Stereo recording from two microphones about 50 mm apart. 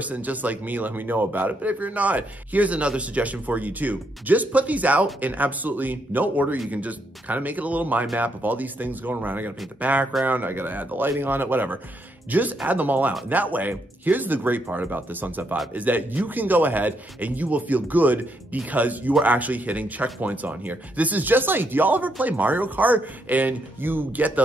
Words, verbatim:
person just like me, let me know about it. But if you're not, here's another suggestion for you too. Just put these out in absolutely no order. You can just kind of make it a little mind map of all these things going around. I gotta paint the background, I gotta add the lighting on it, whatever. Just add them all out. And that way, here's the great part about the Sunset five is that you can go ahead and you will feel good because you are actually hitting checkpoints on here. This is just like, do y'all ever play Mario Kart and you get the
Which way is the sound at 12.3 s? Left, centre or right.
Right.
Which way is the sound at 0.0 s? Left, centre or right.
Right.